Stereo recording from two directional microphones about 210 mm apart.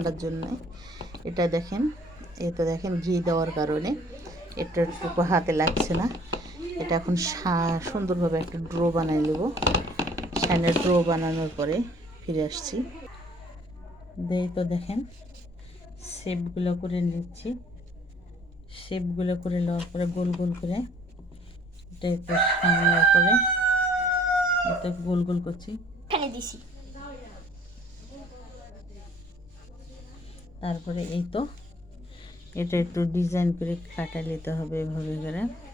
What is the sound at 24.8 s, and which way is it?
Speech, 25° left (ahead or behind).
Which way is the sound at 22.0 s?
20° left (ahead or behind).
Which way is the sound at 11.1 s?
15° right (ahead or behind).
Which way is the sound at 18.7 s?
25° left (ahead or behind).